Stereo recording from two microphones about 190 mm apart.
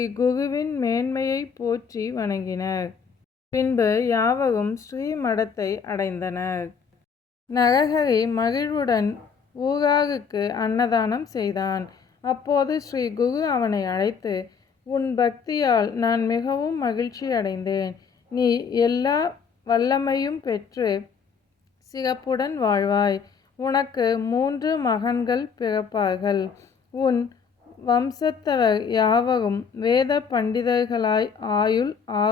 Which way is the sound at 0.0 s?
15° left (ahead or behind).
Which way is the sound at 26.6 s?
15° left (ahead or behind).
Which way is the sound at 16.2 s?
20° left (ahead or behind).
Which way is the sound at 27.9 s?
20° left (ahead or behind).